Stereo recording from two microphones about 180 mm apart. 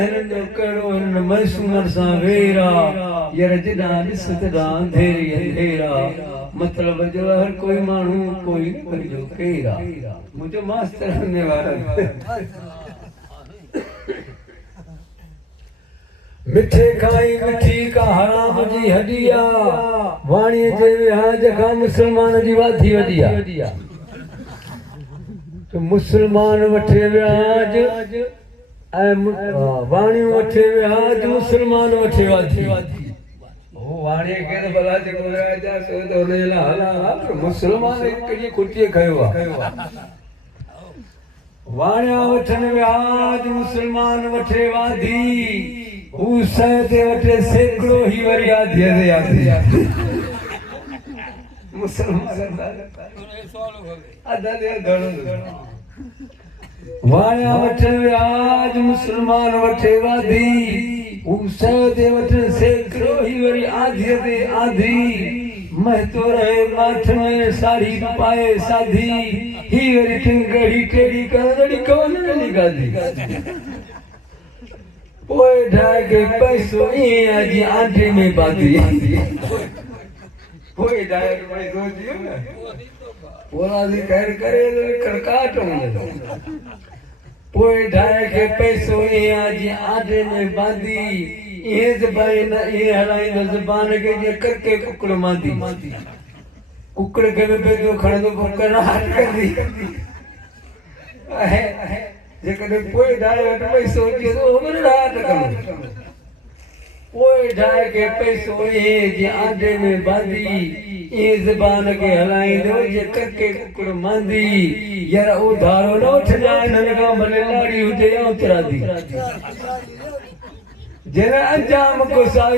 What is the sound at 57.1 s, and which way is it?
Music, 45° left (ahead or behind).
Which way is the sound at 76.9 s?
45° left (ahead or behind).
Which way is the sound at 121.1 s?
45° left (ahead or behind).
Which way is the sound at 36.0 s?
65° left (ahead or behind).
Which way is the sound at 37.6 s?
65° left (ahead or behind).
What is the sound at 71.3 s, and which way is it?
A man's voice, 45° left (ahead or behind).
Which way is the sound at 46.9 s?
45° left (ahead or behind).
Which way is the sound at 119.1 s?
30° left (ahead or behind).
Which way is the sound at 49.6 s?
55° left (ahead or behind).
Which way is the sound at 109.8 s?
45° left (ahead or behind).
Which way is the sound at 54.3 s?
45° left (ahead or behind).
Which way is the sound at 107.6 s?
45° left (ahead or behind).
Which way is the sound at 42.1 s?
50° left (ahead or behind).